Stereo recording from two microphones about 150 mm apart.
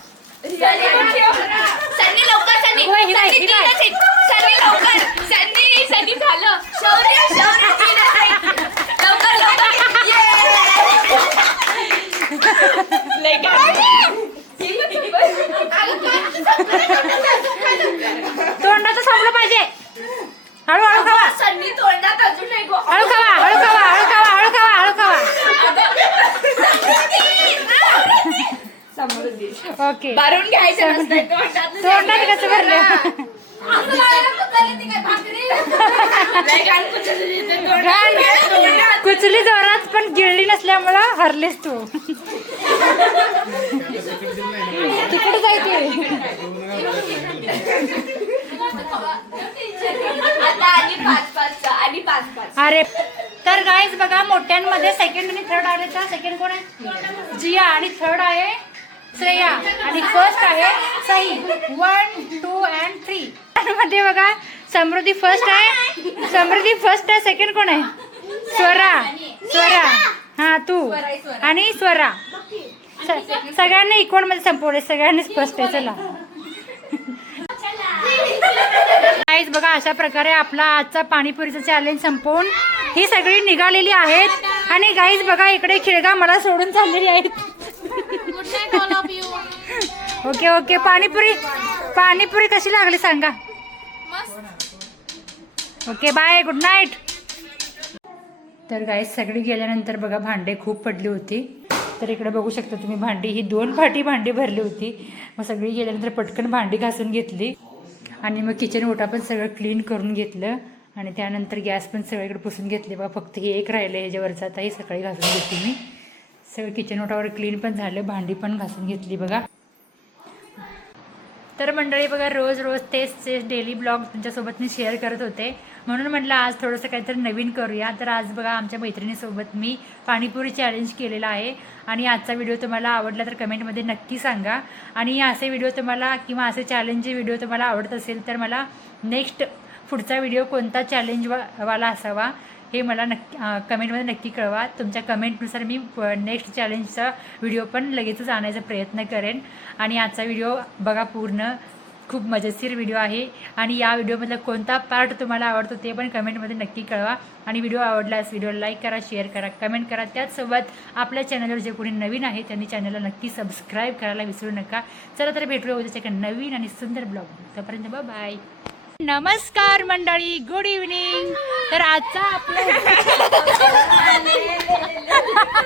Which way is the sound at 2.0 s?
35° left (ahead or behind).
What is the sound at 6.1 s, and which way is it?
Speech, 30° left (ahead or behind).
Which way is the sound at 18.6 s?
15° left (ahead or behind).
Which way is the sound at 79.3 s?
5° left (ahead or behind).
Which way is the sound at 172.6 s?
30° left (ahead or behind).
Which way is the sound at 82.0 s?
30° left (ahead or behind).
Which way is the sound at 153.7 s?
10° left (ahead or behind).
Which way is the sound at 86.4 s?
30° left (ahead or behind).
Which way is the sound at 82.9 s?
10° left (ahead or behind).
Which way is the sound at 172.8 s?
50° left (ahead or behind).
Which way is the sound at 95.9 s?
15° left (ahead or behind).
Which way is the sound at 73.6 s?
10° left (ahead or behind).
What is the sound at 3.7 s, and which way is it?
Chatter, 50° left (ahead or behind).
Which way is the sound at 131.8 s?
10° left (ahead or behind).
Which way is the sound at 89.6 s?
5° left (ahead or behind).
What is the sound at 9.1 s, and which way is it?
Chatter, 40° left (ahead or behind).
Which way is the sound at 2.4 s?
45° left (ahead or behind).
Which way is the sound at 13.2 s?
45° left (ahead or behind).